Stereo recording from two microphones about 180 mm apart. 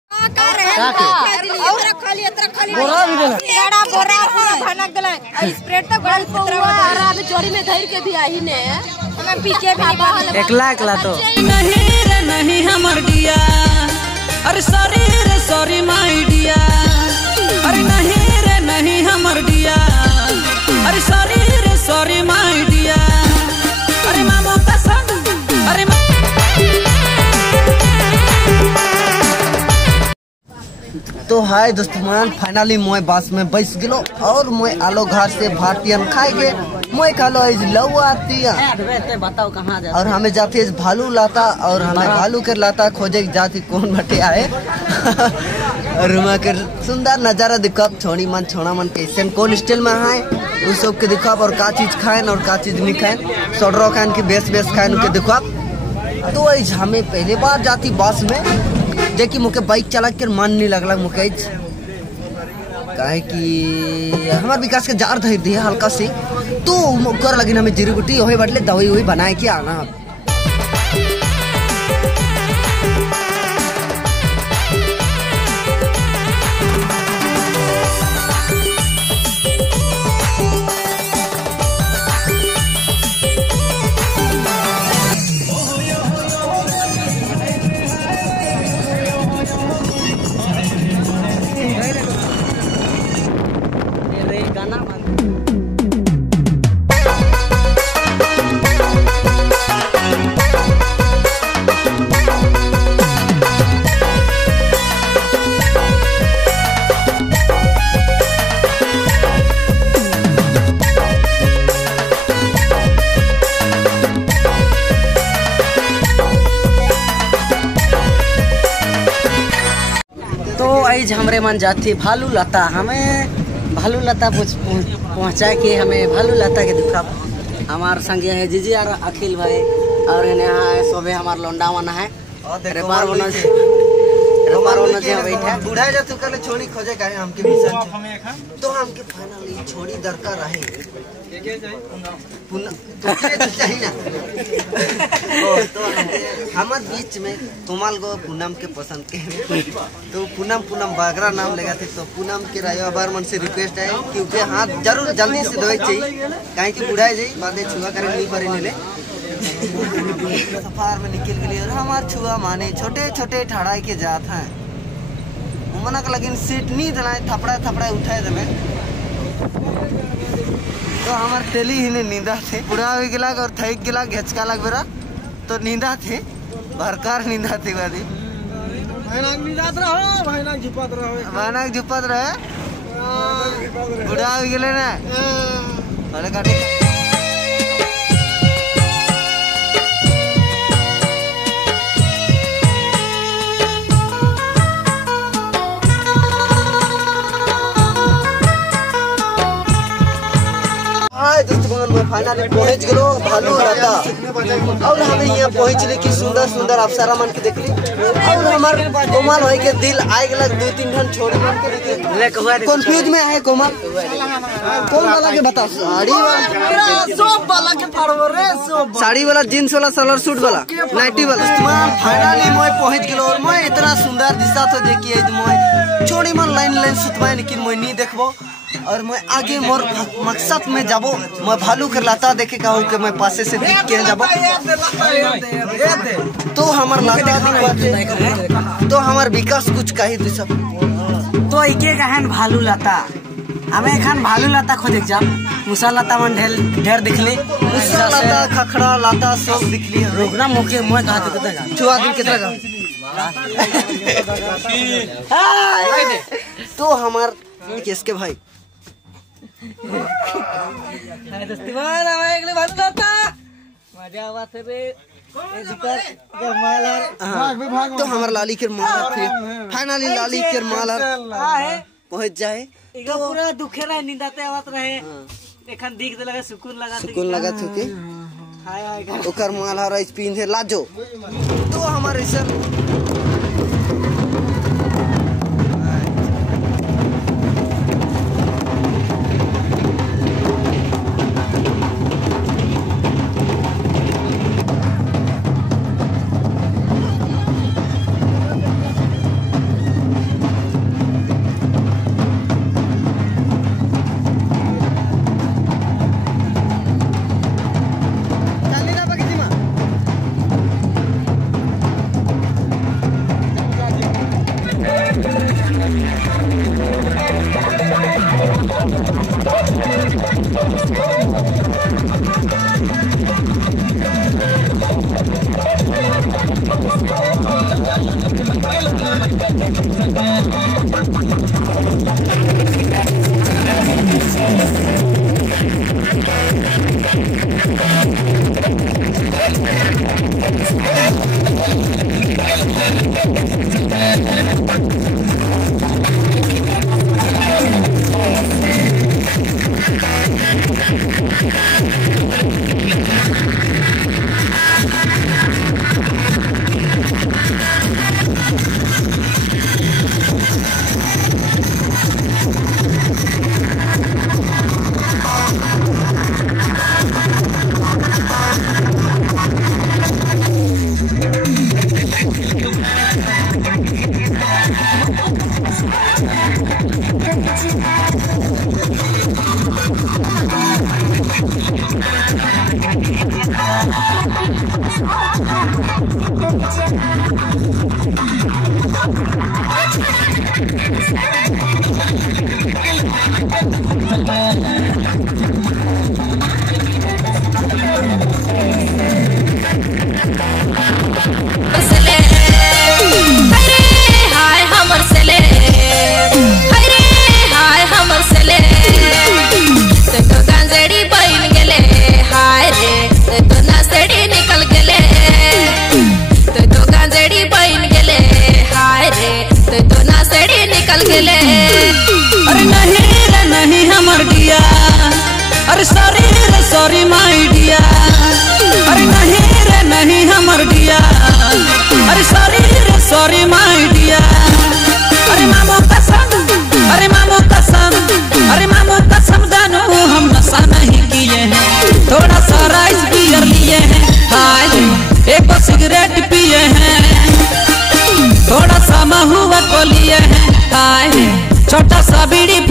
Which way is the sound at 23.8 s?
Centre (ahead or behind).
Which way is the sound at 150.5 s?
5° left (ahead or behind).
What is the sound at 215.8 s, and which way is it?
Speech, 20° left (ahead or behind).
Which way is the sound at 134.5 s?
5° right (ahead or behind).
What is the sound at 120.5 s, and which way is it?
Speech, 15° left (ahead or behind).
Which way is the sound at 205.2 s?
Centre (ahead or behind).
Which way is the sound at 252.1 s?
5° right (ahead or behind).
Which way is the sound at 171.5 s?
10° right (ahead or behind).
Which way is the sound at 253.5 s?
10° right (ahead or behind).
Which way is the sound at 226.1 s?
Centre (ahead or behind).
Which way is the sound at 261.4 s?
10° left (ahead or behind).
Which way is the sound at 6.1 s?
15° right (ahead or behind).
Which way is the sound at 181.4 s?
5° left (ahead or behind).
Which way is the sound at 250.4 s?
15° left (ahead or behind).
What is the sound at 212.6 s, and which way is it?
A man's voice, 25° left (ahead or behind).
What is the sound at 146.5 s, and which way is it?
Speech, 10° right (ahead or behind).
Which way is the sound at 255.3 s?
30° left (ahead or behind).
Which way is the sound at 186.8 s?
10° right (ahead or behind).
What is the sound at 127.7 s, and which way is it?
Speech, 5° right (ahead or behind).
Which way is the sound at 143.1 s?
20° left (ahead or behind).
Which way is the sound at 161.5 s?
10° right (ahead or behind).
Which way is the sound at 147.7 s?
5° left (ahead or behind).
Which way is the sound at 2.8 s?
5° right (ahead or behind).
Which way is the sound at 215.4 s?
40° left (ahead or behind).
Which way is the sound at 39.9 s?
5° left (ahead or behind).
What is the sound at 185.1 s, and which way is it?
Speech, 25° left (ahead or behind).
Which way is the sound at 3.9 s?
45° right (ahead or behind).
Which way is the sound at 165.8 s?
5° right (ahead or behind).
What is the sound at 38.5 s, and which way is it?
Speech, 20° left (ahead or behind).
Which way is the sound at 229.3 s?
Centre (ahead or behind).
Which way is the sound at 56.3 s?
10° right (ahead or behind).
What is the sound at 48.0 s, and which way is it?
Speech, 5° left (ahead or behind).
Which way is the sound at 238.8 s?
Centre (ahead or behind).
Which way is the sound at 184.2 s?
Centre (ahead or behind).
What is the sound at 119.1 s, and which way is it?
Music, centre (ahead or behind).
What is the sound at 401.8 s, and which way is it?
Music, centre (ahead or behind).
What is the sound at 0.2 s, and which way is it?
Speech, 60° left (ahead or behind).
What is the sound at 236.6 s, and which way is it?
Speech, 5° right (ahead or behind).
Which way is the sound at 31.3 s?
5° left (ahead or behind).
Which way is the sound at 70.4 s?
Centre (ahead or behind).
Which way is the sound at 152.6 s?
5° left (ahead or behind).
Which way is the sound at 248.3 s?
10° right (ahead or behind).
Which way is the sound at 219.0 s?
5° left (ahead or behind).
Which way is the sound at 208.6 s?
5° right (ahead or behind).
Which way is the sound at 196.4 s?
10° right (ahead or behind).